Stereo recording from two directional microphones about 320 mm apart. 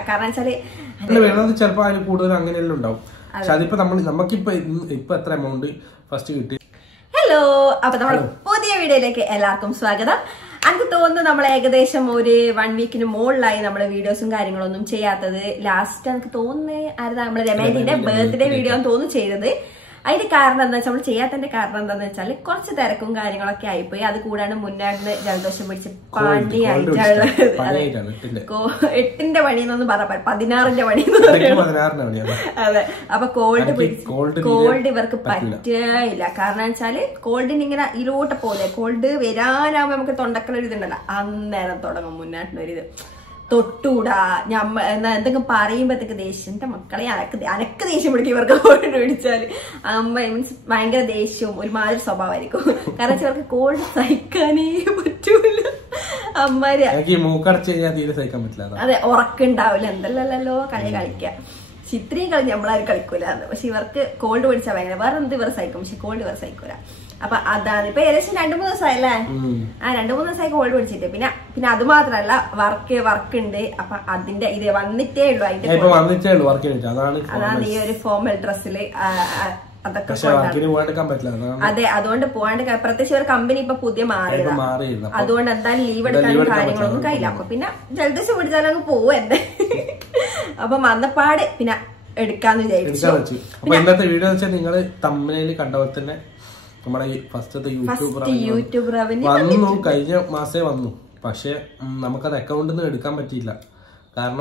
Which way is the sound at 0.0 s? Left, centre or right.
Centre.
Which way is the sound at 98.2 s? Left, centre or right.
Centre.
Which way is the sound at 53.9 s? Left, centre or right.
Centre.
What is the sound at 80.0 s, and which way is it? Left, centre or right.
Speech, centre.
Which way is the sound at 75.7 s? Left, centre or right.
Centre.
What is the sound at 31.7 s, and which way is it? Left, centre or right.
A man's voice, centre.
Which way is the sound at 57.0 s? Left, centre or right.
Centre.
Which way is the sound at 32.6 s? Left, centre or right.
Centre.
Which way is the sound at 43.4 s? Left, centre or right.
Centre.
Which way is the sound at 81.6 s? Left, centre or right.
Centre.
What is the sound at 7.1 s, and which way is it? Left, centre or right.
A woman's voice, centre.